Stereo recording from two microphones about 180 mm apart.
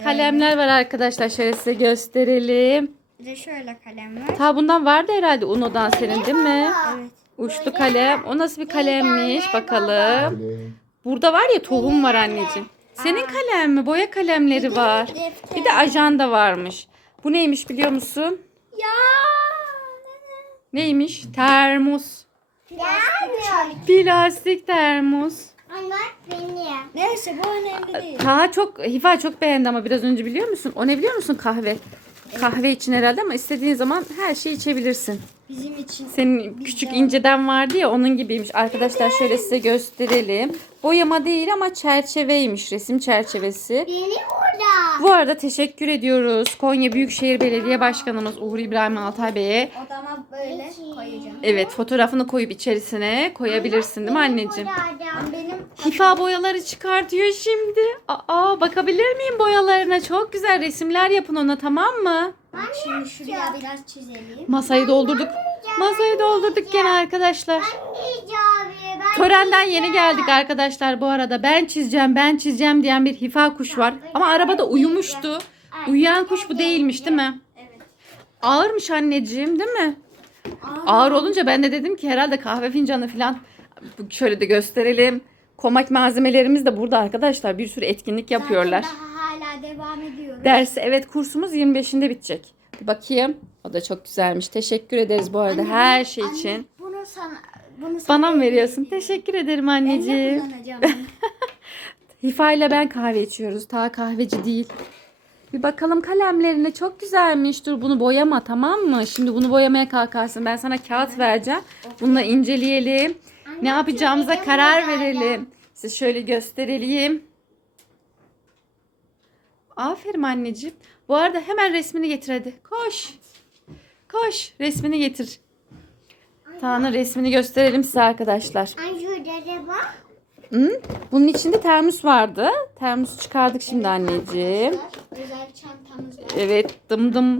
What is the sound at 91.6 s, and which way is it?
A woman's voice, 15° right (ahead or behind).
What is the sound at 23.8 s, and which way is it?
A woman's voice, 10° right (ahead or behind).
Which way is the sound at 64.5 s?
5° right (ahead or behind).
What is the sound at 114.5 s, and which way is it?
Speech, 5° right (ahead or behind).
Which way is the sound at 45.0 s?
15° right (ahead or behind).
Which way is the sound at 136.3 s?
5° right (ahead or behind).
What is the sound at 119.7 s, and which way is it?
A woman's voice, centre (ahead or behind).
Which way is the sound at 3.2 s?
45° right (ahead or behind).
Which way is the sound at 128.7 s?
45° right (ahead or behind).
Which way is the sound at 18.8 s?
45° right (ahead or behind).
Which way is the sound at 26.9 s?
45° right (ahead or behind).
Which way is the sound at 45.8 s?
15° right (ahead or behind).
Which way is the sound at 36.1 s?
10° right (ahead or behind).